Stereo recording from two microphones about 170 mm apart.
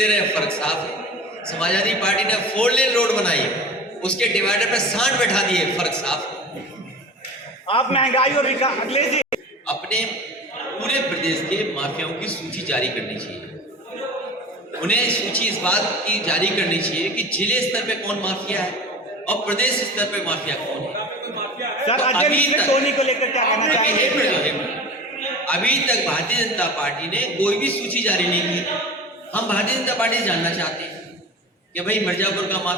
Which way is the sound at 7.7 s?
30° left (ahead or behind).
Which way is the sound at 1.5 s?
5° left (ahead or behind).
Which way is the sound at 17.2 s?
10° left (ahead or behind).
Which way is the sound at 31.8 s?
10° left (ahead or behind).